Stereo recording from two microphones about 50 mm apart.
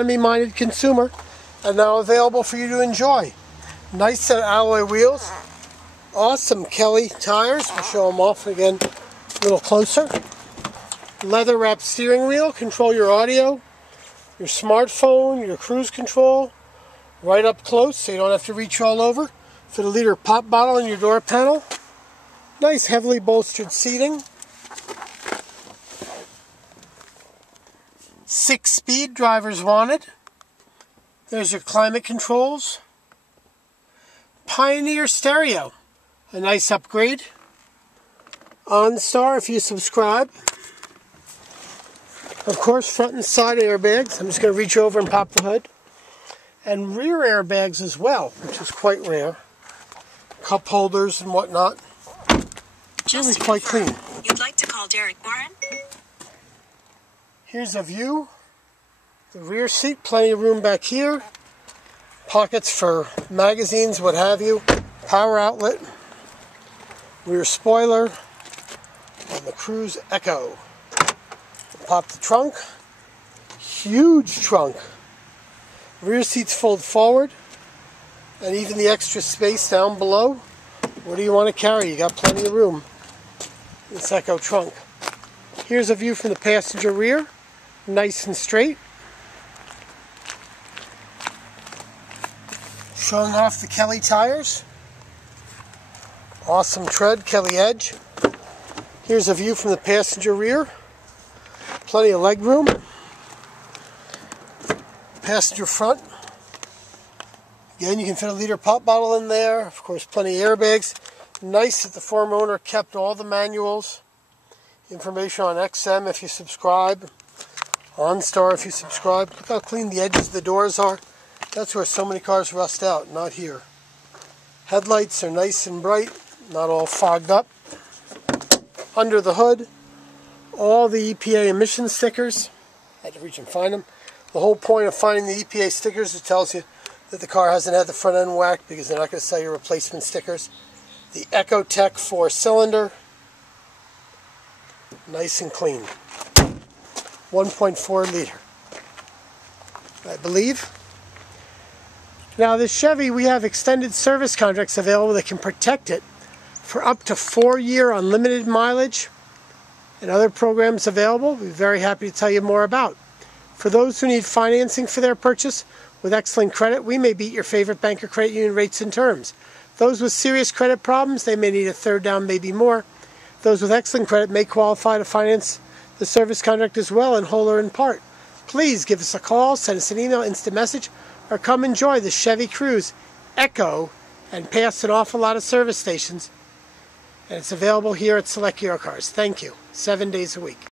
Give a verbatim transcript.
economy-minded consumer, and now available for you to enjoy. Nice set of alloy wheels. Awesome Kelly tires. We'll show them off again a little closer. Leather wrapped steering wheel. Control your audio, your smartphone, your cruise control. Right up close so you don't have to reach all over. Fit a liter pop bottle in your door panel. Nice heavily bolstered seating. Six speed, drivers wanted. There's your climate controls. Pioneer stereo, a nice upgrade. OnStar if you subscribe. Of course, front and side airbags. I'm just going to reach over and pop the hood. And rear airbags as well, which is quite rare. Cup holders and whatnot. Really quite clean. You'd like to call Derek Warren? Here's a view. The rear seat, plenty of room back here. Pockets for magazines, what have you. Power outlet. Rear spoiler. On the Cruise Echo. Pop the trunk. Huge trunk. Rear seats fold forward. And even the extra space down below. What do you want to carry? You got plenty of room. This Echo trunk. Here's a view from the passenger rear. Nice and straight. Showing off the Kelly tires. Awesome tread, Kelly Edge. Here's a view from the passenger rear. Plenty of leg room. Passenger front. Again, you can fit a liter pop bottle in there. Of course, plenty of airbags. Nice that the former owner kept all the manuals. Information on X M if you subscribe. OnStar if you subscribe. Look how clean the edges of the doors are. That's where so many cars rust out, not here. Headlights are nice and bright, not all fogged up. Under the hood, all the E P A emission stickers. I had to reach and find them. The whole point of finding the E P A stickers is it tells you that the car hasn't had the front end whacked because they're not going to sell you replacement stickers. The Ecotec four cylinder. Nice and clean. one point four liter, I believe. Now this Chevy, we have extended service contracts available that can protect it for up to four year unlimited mileage and other programs available. We're very happy to tell you more about. For those who need financing for their purchase with excellent credit, we may beat your favorite bank or credit union rates and terms. Those with serious credit problems, they may need a third down, maybe more. Those with excellent credit may qualify to finance the service contract as well, in whole or in part. Please give us a call, send us an email, instant message, or come enjoy the Chevy Cruze Echo and pass an awful lot of service stations. And it's available here at Select Eurocars. Thank you. Seven days a week.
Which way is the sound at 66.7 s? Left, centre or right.
Centre.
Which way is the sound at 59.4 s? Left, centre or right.
Right.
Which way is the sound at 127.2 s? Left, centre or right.
Centre.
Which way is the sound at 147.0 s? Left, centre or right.
Centre.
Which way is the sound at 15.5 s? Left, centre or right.
Centre.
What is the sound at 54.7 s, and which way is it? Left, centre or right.
Speech, left.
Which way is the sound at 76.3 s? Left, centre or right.
Centre.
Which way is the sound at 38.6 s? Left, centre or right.
Centre.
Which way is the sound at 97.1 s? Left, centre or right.
Centre.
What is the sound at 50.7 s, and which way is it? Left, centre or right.
Speech, right.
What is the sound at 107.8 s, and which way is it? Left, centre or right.
Speech, centre.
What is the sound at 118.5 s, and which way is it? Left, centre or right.
Speech, centre.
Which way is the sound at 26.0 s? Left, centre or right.
Centre.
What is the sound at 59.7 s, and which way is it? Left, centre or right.
Speech, right.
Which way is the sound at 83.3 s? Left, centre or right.
Centre.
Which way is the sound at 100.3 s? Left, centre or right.
Centre.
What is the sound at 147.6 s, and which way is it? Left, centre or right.
Speech, centre.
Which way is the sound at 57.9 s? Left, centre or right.
Right.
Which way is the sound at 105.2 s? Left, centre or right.
Centre.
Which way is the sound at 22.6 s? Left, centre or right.
Right.